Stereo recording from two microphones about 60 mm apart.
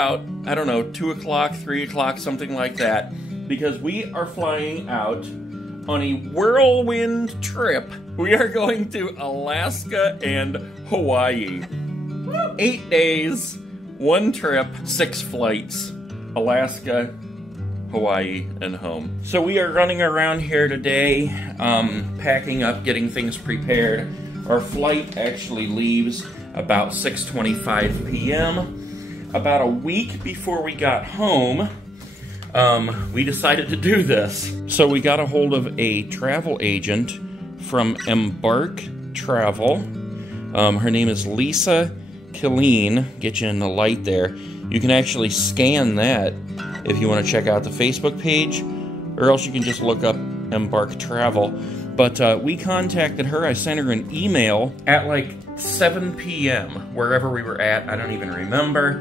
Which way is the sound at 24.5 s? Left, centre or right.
Right.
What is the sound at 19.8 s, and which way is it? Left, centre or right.
Speech, right.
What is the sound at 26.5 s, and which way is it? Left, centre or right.
Speech, right.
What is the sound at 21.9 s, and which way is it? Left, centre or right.
Speech, right.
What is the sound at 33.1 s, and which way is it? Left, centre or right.
Speech, right.